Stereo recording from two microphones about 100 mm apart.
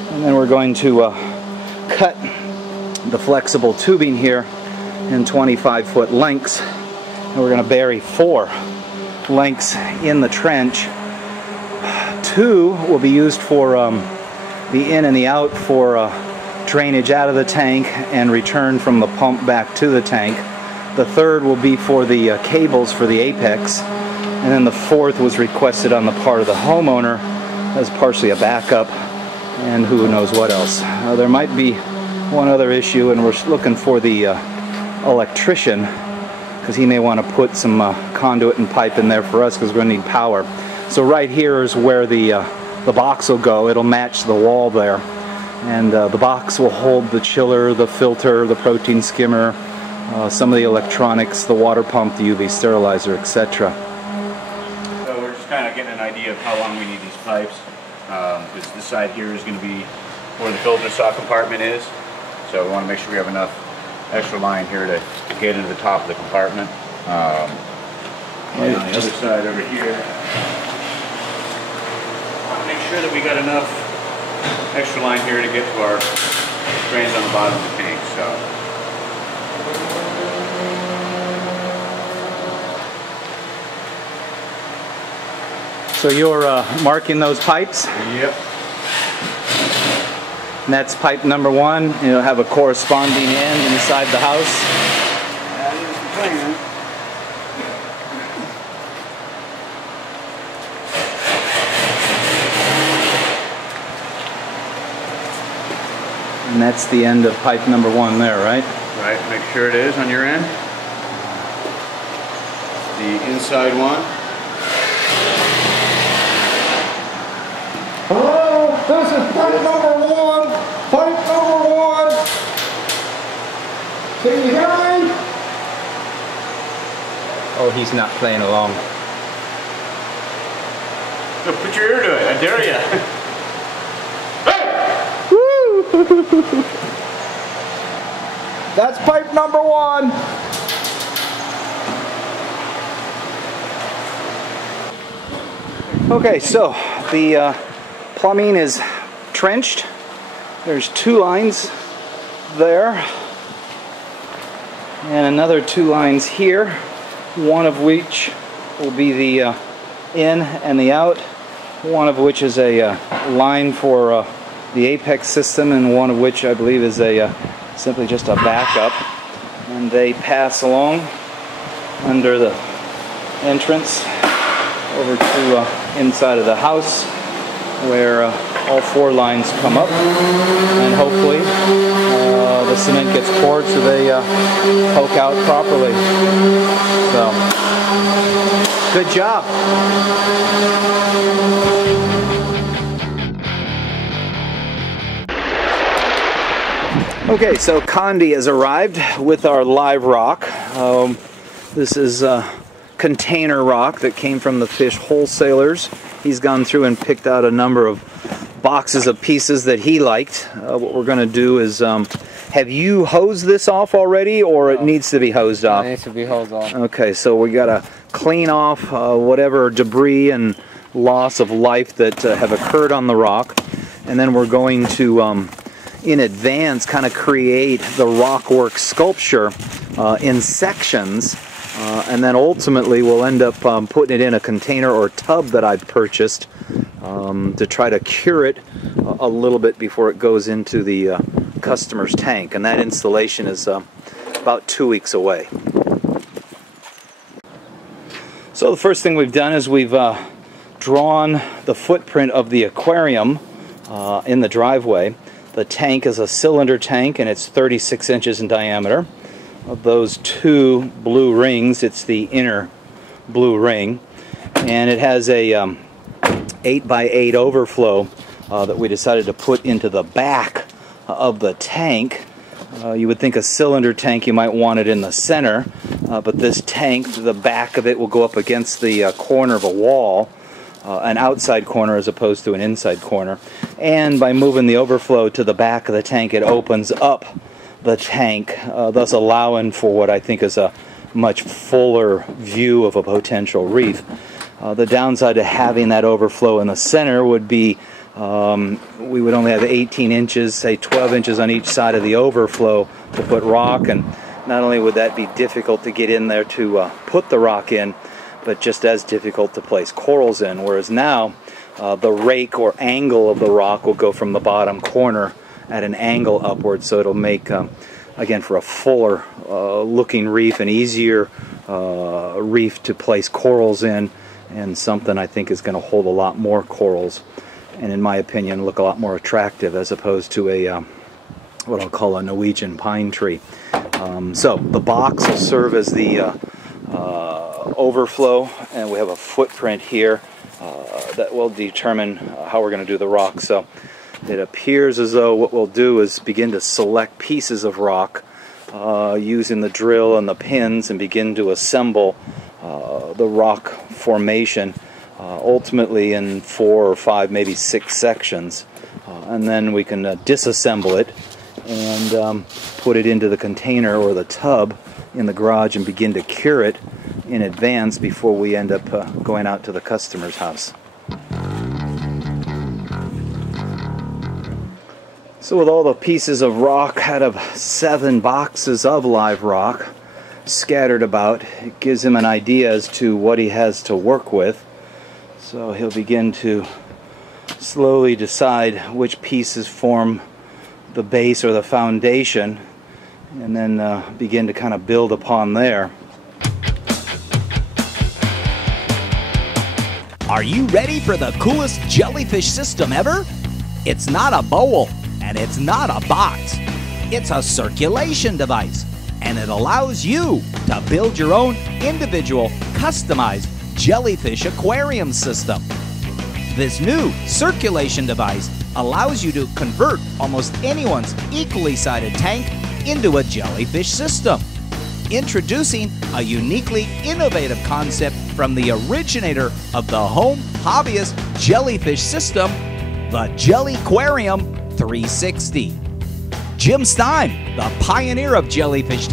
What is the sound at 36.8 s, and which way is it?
Speech, 25° right (ahead or behind).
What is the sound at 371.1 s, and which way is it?
Music, centre (ahead or behind).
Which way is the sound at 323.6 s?
30° right (ahead or behind).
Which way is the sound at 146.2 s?
25° right (ahead or behind).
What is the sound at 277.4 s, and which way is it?
Speech, 20° right (ahead or behind).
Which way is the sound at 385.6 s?
25° right (ahead or behind).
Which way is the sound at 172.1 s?
15° right (ahead or behind).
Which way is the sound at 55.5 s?
5° right (ahead or behind).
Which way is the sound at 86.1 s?
25° right (ahead or behind).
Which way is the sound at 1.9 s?
55° right (ahead or behind).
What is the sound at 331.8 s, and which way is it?
Speech, 30° right (ahead or behind).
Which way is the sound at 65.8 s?
10° right (ahead or behind).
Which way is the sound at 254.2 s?
25° right (ahead or behind).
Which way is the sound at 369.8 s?
35° right (ahead or behind).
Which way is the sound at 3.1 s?
35° right (ahead or behind).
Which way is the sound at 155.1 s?
10° right (ahead or behind).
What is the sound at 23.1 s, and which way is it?
Speech, 30° right (ahead or behind).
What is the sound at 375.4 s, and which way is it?
Speech, 30° right (ahead or behind).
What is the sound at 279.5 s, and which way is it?
Speech, 50° right (ahead or behind).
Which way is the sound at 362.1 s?
30° right (ahead or behind).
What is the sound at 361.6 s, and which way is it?
Speech, 45° right (ahead or behind).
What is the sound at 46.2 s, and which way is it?
Speech, 35° right (ahead or behind).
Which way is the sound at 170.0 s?
20° right (ahead or behind).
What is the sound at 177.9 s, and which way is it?
Speech, 25° right (ahead or behind).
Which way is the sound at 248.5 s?
25° right (ahead or behind).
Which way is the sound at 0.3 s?
25° right (ahead or behind).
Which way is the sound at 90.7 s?
25° right (ahead or behind).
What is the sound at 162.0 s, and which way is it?
Speech, 15° right (ahead or behind).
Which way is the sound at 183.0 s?
25° right (ahead or behind).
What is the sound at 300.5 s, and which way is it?
Speech, 30° right (ahead or behind).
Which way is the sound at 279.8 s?
25° right (ahead or behind).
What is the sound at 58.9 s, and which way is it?
Speech, 10° right (ahead or behind).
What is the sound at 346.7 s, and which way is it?
Speech, 30° right (ahead or behind).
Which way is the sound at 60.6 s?
10° right (ahead or behind).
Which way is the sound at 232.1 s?
30° right (ahead or behind).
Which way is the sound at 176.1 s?
15° right (ahead or behind).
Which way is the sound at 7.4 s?
30° right (ahead or behind).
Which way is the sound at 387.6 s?
25° right (ahead or behind).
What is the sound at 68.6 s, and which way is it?
Speech, 20° right (ahead or behind).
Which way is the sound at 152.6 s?
25° right (ahead or behind).